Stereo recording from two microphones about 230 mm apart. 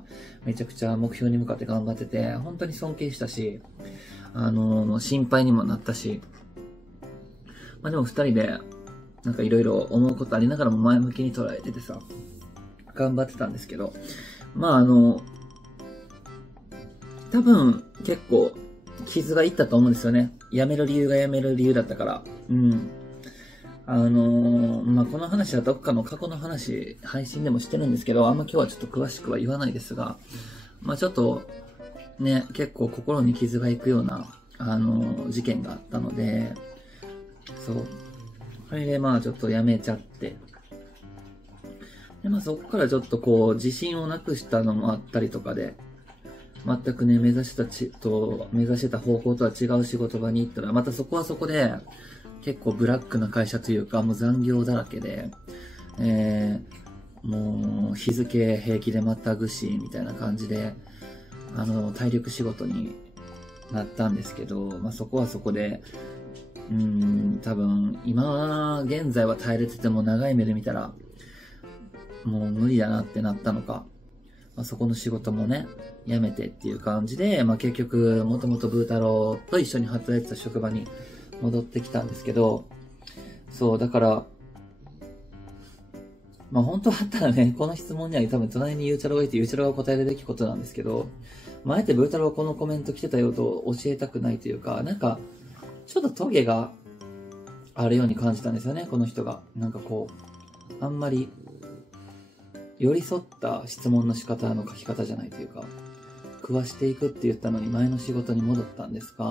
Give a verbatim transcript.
めちゃくちゃ目標に向かって頑張ってて、本当に尊敬したし、あの、心配にもなったし、まあでも二人で、なんかいろいろ思うことありながらも前向きに捉えててさ、頑張ってたんですけど、まああの、多分結構傷がいったと思うんですよね。辞める理由が辞める理由だったから。うん。あのー、まあ、この話はどっかの過去の話、配信でもしてるんですけど、あんま今日はちょっと詳しくは言わないですが、まあ、ちょっと、ね、結構心に傷がいくような、あのー、事件があったので、そう。それでまあちょっとやめちゃって。で、まあそっからちょっとこう、自信をなくしたのもあったりとかで、全くね、目指したちと、目指してた方向とは違う仕事場に行ったら、またそこはそこで、結構ブラックな会社というか、もう残業だらけで、えー、もう日付平気でまたぐし、みたいな感じで、あの、体力仕事になったんですけど、まあそこはそこで、うーん、多分、今、現在は耐えれてても長い目で見たら、もう無理だなってなったのか、まあ、そこの仕事もね、辞めてっていう感じで、まあ結局、もともとブー太郎と一緒に働いてた職場に戻ってきたんですけど、そう、だから、まあ本当はあったらね、この質問には多分隣にゆうちゃろがいて、ゆうちゃろが答えるべきことなんですけど、まああえてブー太郎はこのコメント来てたよと教えたくないというか、なんか、ちょっとトゲがあるように感じたんですよね、この人が。なんかこう、あんまり、寄り添った質問の仕方の書き方じゃないというか、食わしていくって言ったのに前の仕事に戻ったんですか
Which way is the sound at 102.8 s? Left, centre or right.
Centre.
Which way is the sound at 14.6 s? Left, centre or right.
Centre.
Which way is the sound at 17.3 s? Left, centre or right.
Centre.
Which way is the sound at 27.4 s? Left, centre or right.
Left.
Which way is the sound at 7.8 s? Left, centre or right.
Centre.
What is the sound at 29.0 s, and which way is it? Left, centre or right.
Speech, centre.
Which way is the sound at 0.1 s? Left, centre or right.
Centre.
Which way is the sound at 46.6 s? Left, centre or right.
Centre.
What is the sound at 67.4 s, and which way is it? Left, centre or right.
Speech, centre.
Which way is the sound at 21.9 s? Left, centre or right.
Centre.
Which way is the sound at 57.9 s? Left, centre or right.
Centre.